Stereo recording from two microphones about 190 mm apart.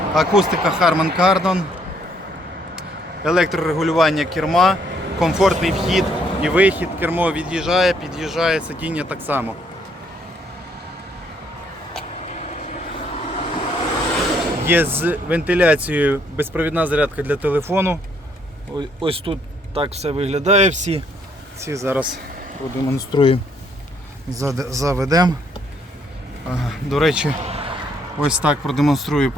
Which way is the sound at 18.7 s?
25° right (ahead or behind).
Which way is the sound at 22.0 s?
45° right (ahead or behind).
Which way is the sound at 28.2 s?
5° right (ahead or behind).